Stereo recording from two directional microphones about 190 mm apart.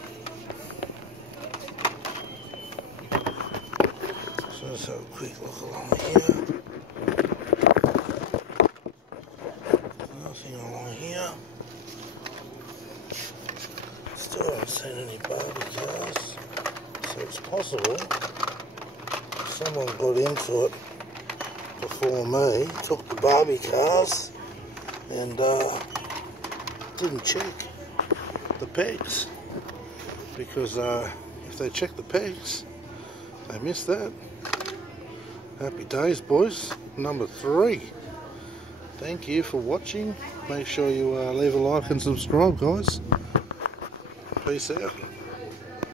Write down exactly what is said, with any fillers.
So let's have a quick look along here. Nothing along here. Still haven't seen any Barbie cars. So it's possible someone got into it before me, took the Barbie cars and uh, didn't check the pegs, because uh, if they check the pegs they missed that. Happy days, boys. Number three. Thank you for watching. Make sure you uh, leave a like and subscribe, guys. Peace out.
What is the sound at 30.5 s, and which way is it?
Speech, 10° left (ahead or behind).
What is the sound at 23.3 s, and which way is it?
Speech, 15° left (ahead or behind).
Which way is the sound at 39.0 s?
5° left (ahead or behind).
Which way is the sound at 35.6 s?
5° left (ahead or behind).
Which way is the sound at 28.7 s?
10° left (ahead or behind).